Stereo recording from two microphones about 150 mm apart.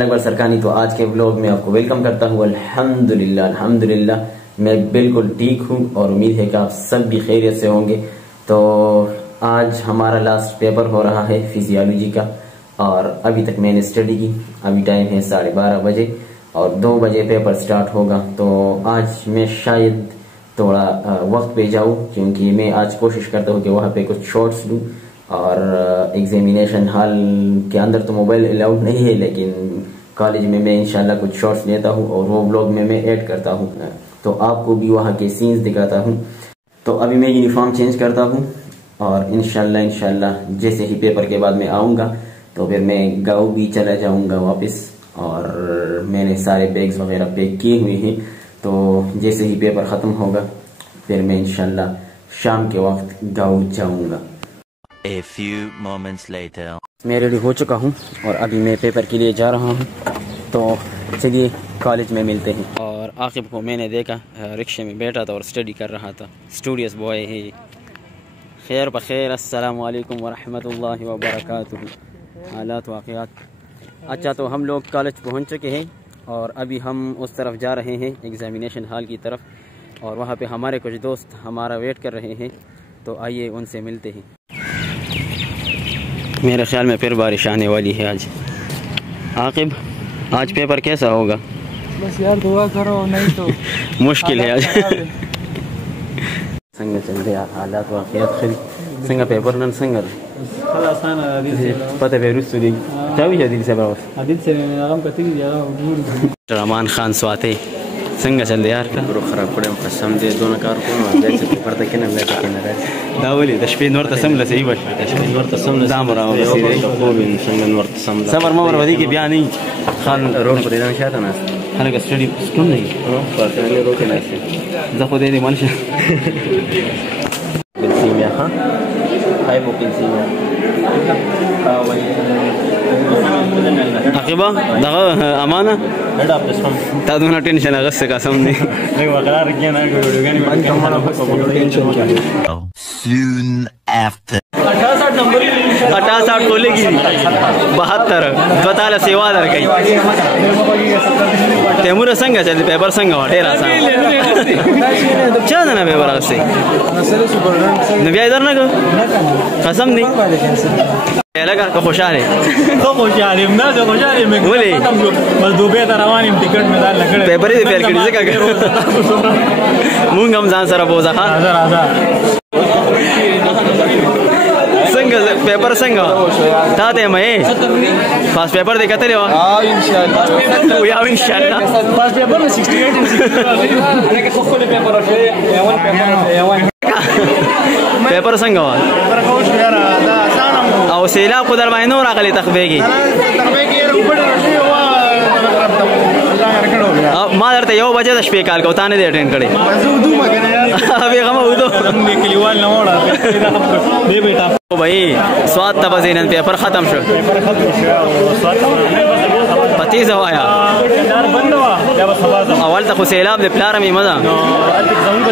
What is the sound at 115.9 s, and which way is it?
Speech, 15° right (ahead or behind).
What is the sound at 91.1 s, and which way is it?
Speech, 5° right (ahead or behind).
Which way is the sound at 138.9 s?
50° right (ahead or behind).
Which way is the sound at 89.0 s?
Centre (ahead or behind).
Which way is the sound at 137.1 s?
5° right (ahead or behind).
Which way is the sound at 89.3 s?
20° right (ahead or behind).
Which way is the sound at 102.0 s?
10° left (ahead or behind).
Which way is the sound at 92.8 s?
10° left (ahead or behind).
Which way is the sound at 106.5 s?
Centre (ahead or behind).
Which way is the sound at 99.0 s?
5° right (ahead or behind).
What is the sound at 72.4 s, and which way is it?
A man's voice, 20° left (ahead or behind).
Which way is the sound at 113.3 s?
Centre (ahead or behind).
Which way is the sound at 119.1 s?
10° right (ahead or behind).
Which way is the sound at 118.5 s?
25° right (ahead or behind).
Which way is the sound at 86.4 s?
10° right (ahead or behind).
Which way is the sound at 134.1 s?
10° right (ahead or behind).